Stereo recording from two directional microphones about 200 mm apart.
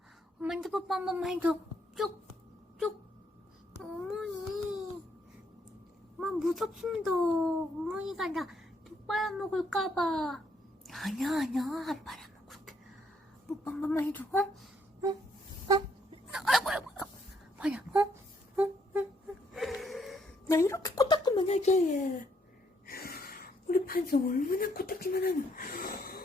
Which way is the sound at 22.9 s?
50° left (ahead or behind).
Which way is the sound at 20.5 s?
15° left (ahead or behind).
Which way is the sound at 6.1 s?
Centre (ahead or behind).